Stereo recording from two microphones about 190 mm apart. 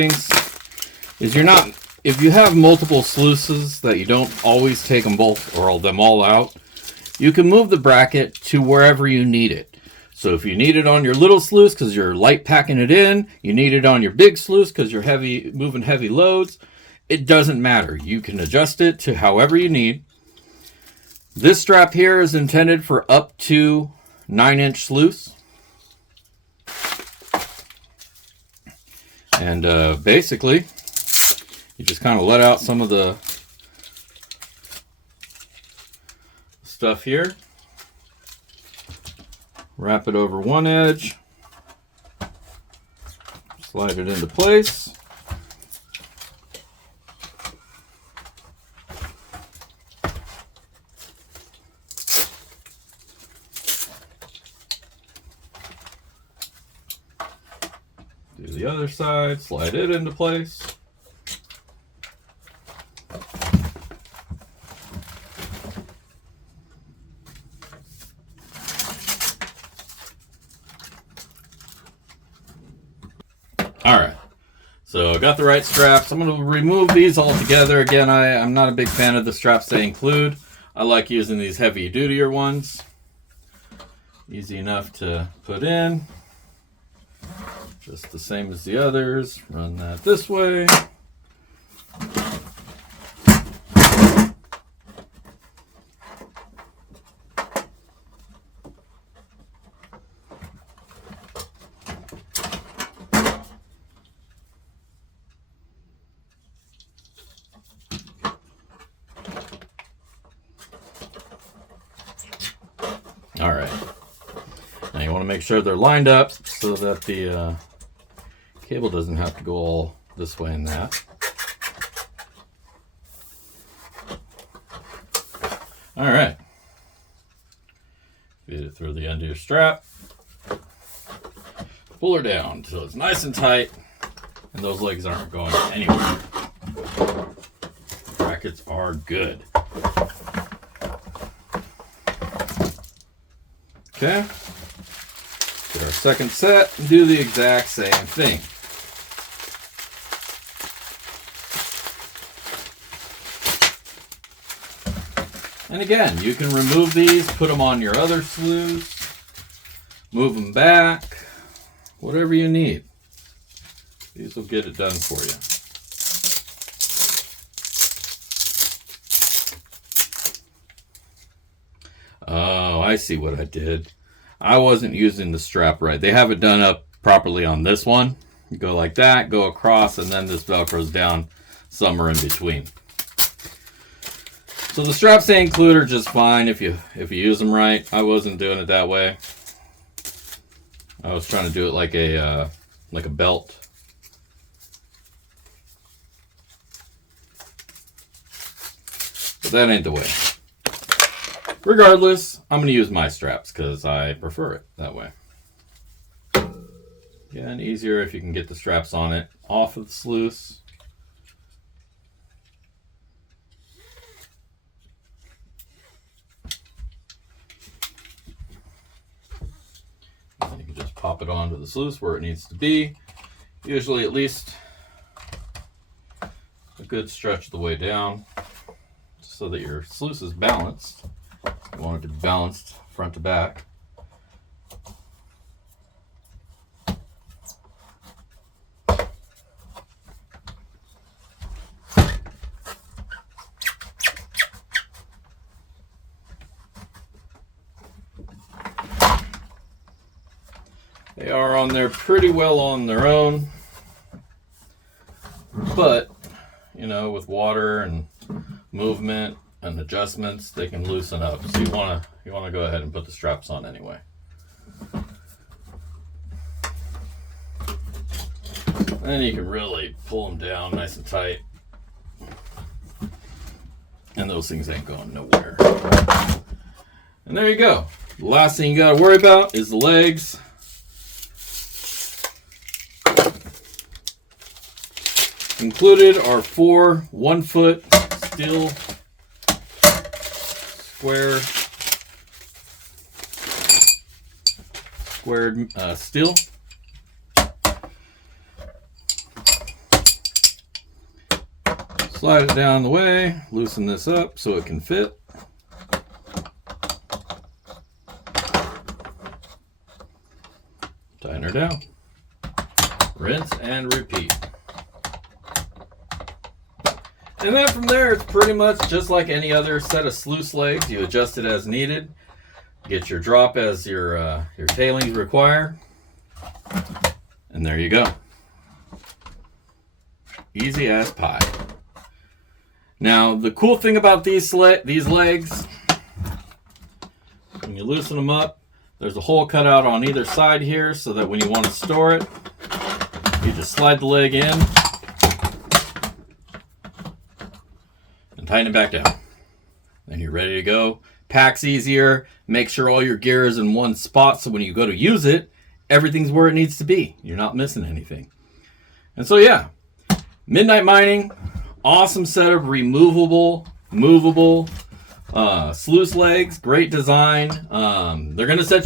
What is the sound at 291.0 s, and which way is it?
Speech, 55° right (ahead or behind).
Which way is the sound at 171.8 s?
50° right (ahead or behind).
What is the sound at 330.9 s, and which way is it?
Speech, 50° right (ahead or behind).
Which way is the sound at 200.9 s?
5° right (ahead or behind).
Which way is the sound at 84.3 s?
35° right (ahead or behind).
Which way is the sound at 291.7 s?
45° right (ahead or behind).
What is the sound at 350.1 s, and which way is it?
Speech, 50° right (ahead or behind).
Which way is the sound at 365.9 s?
50° right (ahead or behind).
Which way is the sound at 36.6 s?
40° right (ahead or behind).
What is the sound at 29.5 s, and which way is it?
Speech, 50° right (ahead or behind).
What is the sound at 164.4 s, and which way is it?
Speech, 50° right (ahead or behind).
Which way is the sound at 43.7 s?
45° right (ahead or behind).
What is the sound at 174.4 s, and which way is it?
Speech, 50° right (ahead or behind).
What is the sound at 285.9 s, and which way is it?
Speech, 50° right (ahead or behind).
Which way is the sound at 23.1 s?
45° right (ahead or behind).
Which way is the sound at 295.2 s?
55° right (ahead or behind).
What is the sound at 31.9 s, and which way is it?
Speech, 50° right (ahead or behind).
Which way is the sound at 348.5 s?
50° right (ahead or behind).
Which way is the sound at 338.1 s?
40° right (ahead or behind).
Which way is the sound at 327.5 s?
55° right (ahead or behind).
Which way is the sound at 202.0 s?
50° right (ahead or behind).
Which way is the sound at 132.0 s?
40° right (ahead or behind).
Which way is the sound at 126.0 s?
35° right (ahead or behind).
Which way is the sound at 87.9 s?
40° right (ahead or behind).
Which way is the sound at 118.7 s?
45° right (ahead or behind).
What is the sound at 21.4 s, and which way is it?
Speech, 50° right (ahead or behind).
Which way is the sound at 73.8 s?
60° right (ahead or behind).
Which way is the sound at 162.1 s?
60° right (ahead or behind).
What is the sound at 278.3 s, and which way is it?
Speech, 50° right (ahead or behind).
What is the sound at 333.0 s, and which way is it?
Speech, 55° right (ahead or behind).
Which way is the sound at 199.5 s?
50° right (ahead or behind).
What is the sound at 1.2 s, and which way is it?
Speech, 50° right (ahead or behind).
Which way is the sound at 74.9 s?
45° right (ahead or behind).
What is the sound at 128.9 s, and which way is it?
Speech, 35° right (ahead or behind).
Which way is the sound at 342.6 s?
10° left (ahead or behind).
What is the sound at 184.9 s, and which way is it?
Speech, 55° right (ahead or behind).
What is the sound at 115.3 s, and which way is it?
Speech, 45° right (ahead or behind).